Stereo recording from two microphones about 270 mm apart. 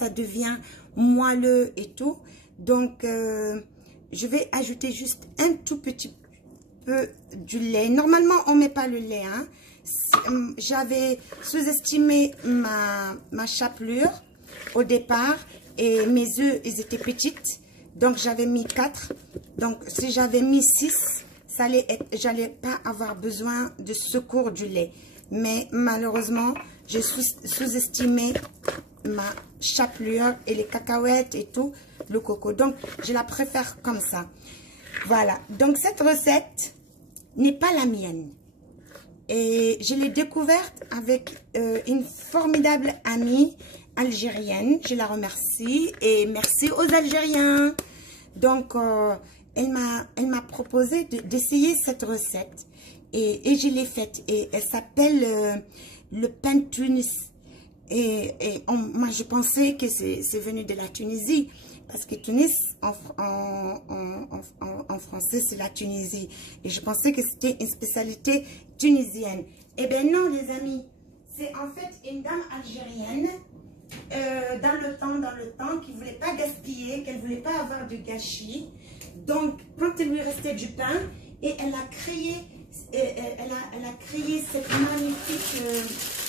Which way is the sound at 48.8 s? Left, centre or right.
Left.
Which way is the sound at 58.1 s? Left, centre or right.
Left.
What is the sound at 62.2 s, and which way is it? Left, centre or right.
Speech, left.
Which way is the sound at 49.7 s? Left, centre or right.
Left.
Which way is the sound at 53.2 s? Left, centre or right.
Left.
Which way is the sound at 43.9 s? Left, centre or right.
Left.